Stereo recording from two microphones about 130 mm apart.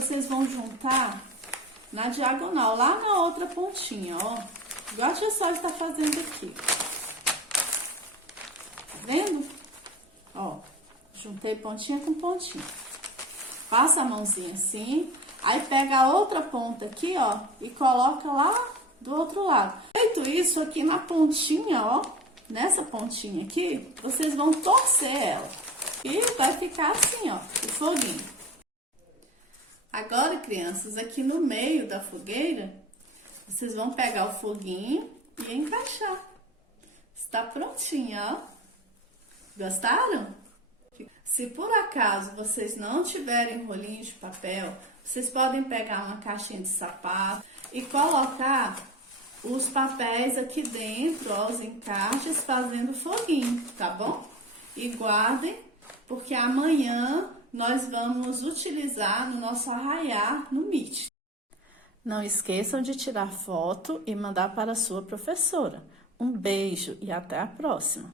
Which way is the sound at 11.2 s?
40° right (ahead or behind).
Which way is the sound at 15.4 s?
40° right (ahead or behind).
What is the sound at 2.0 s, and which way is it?
A woman's voice, 50° right (ahead or behind).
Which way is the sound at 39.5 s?
70° right (ahead or behind).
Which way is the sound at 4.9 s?
45° right (ahead or behind).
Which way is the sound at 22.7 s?
50° right (ahead or behind).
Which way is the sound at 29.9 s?
70° right (ahead or behind).